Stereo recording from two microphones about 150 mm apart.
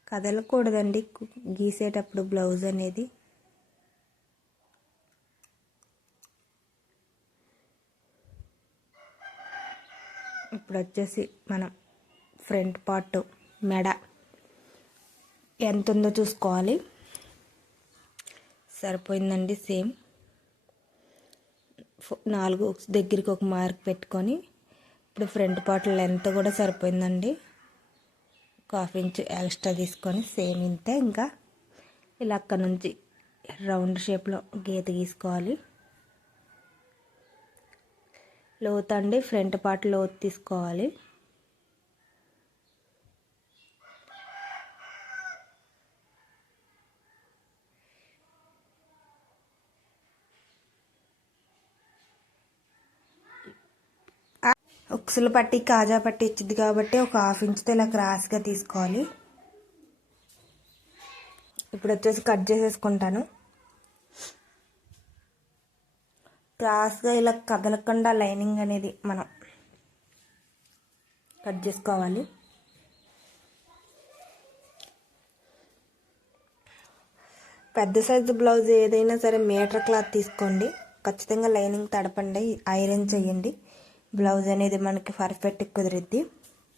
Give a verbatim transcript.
కదలకూడదండి గీసేటప్పుడు blouse అనేది. ఇప్పుడు వచ్చేసి మనం ఫ్రంట్ పార్ట్ మెడ ఎంత ఉందో చూసుకోవాలి. సరిపోయిందండి. సేమ్ నాలుగు దగ్గరికి ఒక మార్క్ పెట్టుకొని ఇప్పుడు ఫ్రంట్ పార్ట్ లెంత్ కూడా సరిపోయిందండి. ఒక హాఫ్ ఇంచ్ ఎక్స్ట్రా తీసుకొని సేమ్ ఇంతే. ఇంకా ఇలా అక్కడ నుంచి రౌండ్ షేప్లో గీత గీసుకోవాలి. లోతు అండి, ఫ్రంట్ పార్ట్ లోతు తీసుకోవాలి. ఉక్సుల పట్టి కాజా పట్టి ఇచ్చింది కాబట్టి ఒక హాఫ్ ఇంచ్తో ఇలా క్రాస్గా తీసుకోవాలి. ఇప్పుడు వచ్చేసి కట్ చేసేసుకుంటాను. క్రాస్గా ఇలా కదలకుండా లైనింగ్ అనేది మనం కట్ చేసుకోవాలి. పెద్ద సైజు బ్లౌజ్ ఏదైనా సరే మీటర్ క్లాత్ తీసుకోండి. ఖచ్చితంగా లైనింగ్ తడపండి, ఐరన్ చేయండి. బ్లౌజ్ అనేది మనకి పర్ఫెక్ట్ కుదిరిద్ది.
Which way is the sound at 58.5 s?
15° right (ahead or behind).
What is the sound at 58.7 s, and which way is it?
A woman's voice, 10° left (ahead or behind).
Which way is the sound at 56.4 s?
5° left (ahead or behind).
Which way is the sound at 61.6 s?
10° left (ahead or behind).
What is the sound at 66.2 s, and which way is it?
Speech, 15° left (ahead or behind).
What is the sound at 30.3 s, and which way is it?
Speech, 25° left (ahead or behind).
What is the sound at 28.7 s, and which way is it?
Speech, centre (ahead or behind).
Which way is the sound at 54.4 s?
15° left (ahead or behind).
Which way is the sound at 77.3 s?
Centre (ahead or behind).